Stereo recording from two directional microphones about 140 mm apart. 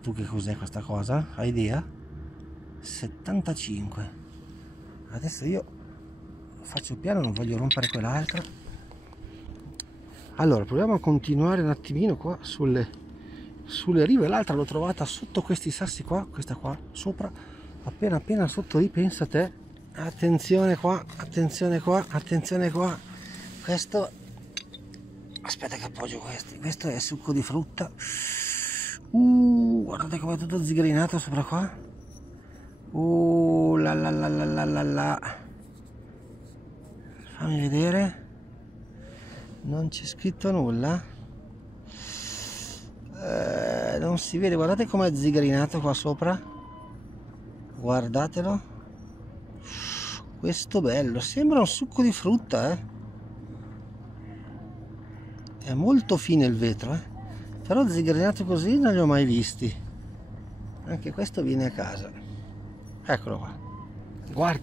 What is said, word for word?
Tu che cos'è questa cosa? Hai idea? settantacinque. Adesso io faccio piano, non voglio rompere quell'altra. Allora proviamo a continuare un attimino qua sulle, sulle rive. L'altra l'ho trovata sotto questi sassi qua, questa qua sopra, appena appena sotto lì, pensa te. Attenzione qua, attenzione qua, attenzione qua. Questo, aspetta che appoggio questi, questo è succo di frutta. Uh, guardate come è tutto zigrinato sopra qua. Uh, la la la la la la la. Fammi vedere. Non c'è scritto nulla. Eh, non si vede, guardate come è zigrinato qua sopra. Guardatelo. Questo bello, sembra un succo di frutta, eh. È molto fine il vetro, eh. Però zigrinato così non li ho mai visti. Anche questo viene a casa. Eccolo qua. Guarda.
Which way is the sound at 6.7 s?
15° left (ahead or behind).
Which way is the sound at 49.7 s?
20° left (ahead or behind).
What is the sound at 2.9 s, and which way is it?
Speech, 5° left (ahead or behind).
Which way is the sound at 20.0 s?
Centre (ahead or behind).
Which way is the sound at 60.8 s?
20° left (ahead or behind).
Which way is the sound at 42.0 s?
20° left (ahead or behind).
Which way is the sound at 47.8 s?
20° left (ahead or behind).